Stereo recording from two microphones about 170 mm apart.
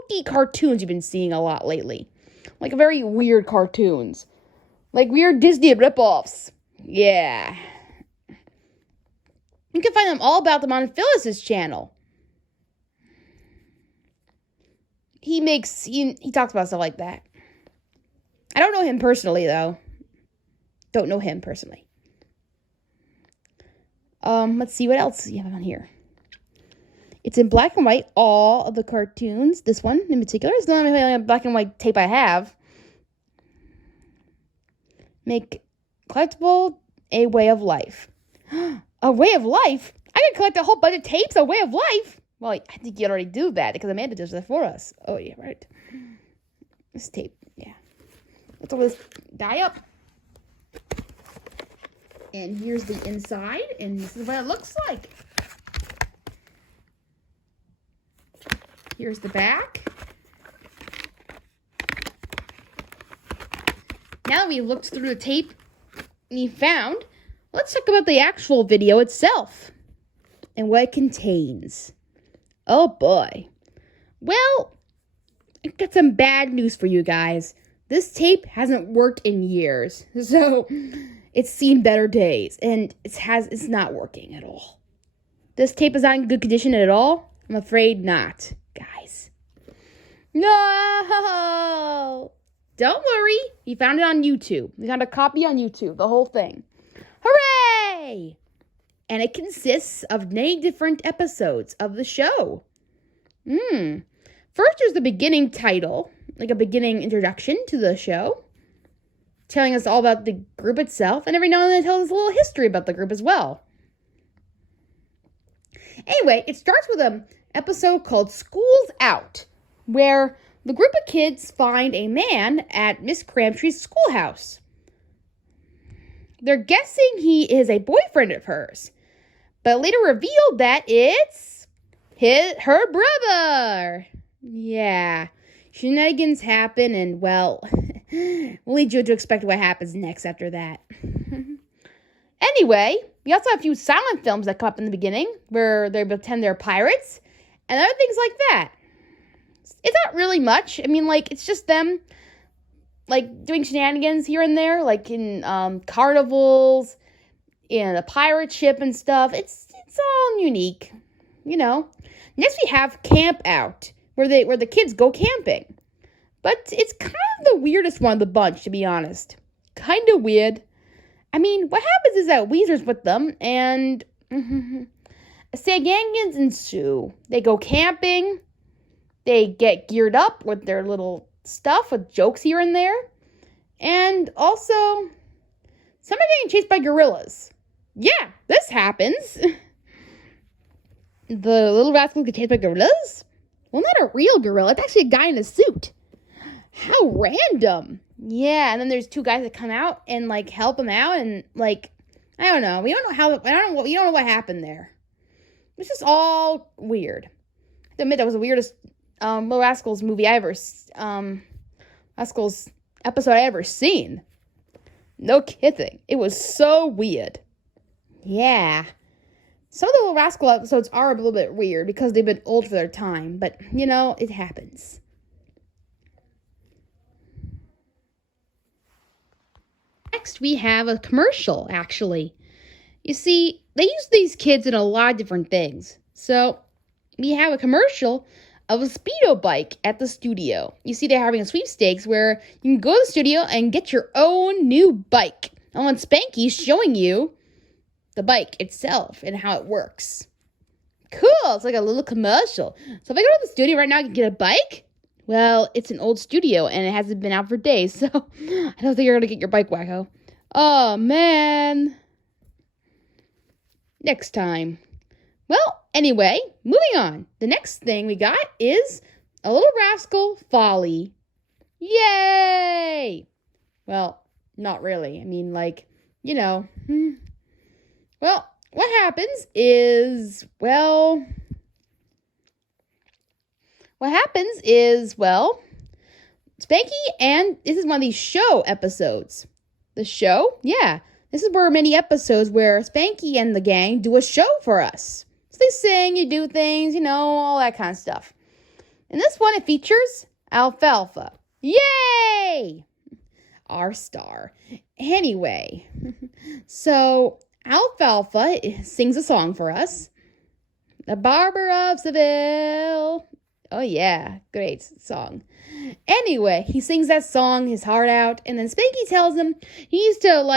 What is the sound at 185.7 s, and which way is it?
A woman's voice, 15° right (ahead or behind).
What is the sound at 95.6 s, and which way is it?
A woman's voice, 35° left (ahead or behind).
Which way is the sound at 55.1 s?
Centre (ahead or behind).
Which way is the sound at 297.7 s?
5° right (ahead or behind).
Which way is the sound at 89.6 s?
Centre (ahead or behind).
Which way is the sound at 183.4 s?
15° right (ahead or behind).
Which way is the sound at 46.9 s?
15° right (ahead or behind).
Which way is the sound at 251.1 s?
Centre (ahead or behind).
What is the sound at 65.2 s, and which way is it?
A woman's voice, centre (ahead or behind).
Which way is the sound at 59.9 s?
Centre (ahead or behind).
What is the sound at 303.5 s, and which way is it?
Speech, 15° right (ahead or behind).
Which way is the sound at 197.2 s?
20° right (ahead or behind).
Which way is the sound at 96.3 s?
15° left (ahead or behind).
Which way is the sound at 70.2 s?
5° right (ahead or behind).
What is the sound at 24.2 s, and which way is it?
A woman's voice, 10° right (ahead or behind).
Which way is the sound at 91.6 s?
15° right (ahead or behind).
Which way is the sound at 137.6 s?
15° right (ahead or behind).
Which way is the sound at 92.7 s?
10° right (ahead or behind).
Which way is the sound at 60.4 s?
Centre (ahead or behind).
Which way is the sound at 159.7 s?
10° right (ahead or behind).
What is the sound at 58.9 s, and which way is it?
Speech, 15° right (ahead or behind).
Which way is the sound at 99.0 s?
10° right (ahead or behind).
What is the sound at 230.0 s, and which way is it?
A woman's voice, centre (ahead or behind).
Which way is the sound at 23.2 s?
15° right (ahead or behind).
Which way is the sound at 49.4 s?
15° right (ahead or behind).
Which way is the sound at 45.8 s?
10° right (ahead or behind).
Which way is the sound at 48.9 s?
Centre (ahead or behind).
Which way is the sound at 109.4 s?
10° right (ahead or behind).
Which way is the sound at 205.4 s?
10° right (ahead or behind).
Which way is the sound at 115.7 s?
15° right (ahead or behind).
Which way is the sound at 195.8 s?
15° right (ahead or behind).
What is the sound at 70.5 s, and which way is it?
A woman's voice, 15° right (ahead or behind).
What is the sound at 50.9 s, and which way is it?
Clip-clop, centre (ahead or behind).